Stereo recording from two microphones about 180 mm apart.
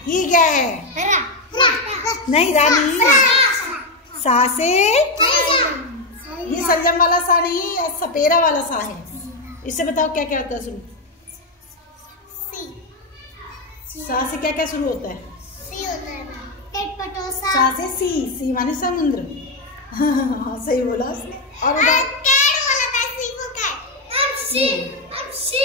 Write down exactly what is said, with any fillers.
ये क्या है? नहीं रानी, सा से ये सलजम वाला सा नहीं, सपेरा वाला सा है। इससे बताओ क्या क्या होता है शुरू? सा से क्या क्या शुरू होता है? सी होता है। सा से सी, सी माने समुद्र। हाँ सही बोला। और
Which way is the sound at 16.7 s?
20° left (ahead or behind).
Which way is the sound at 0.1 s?
45° left (ahead or behind).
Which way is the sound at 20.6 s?
50° left (ahead or behind).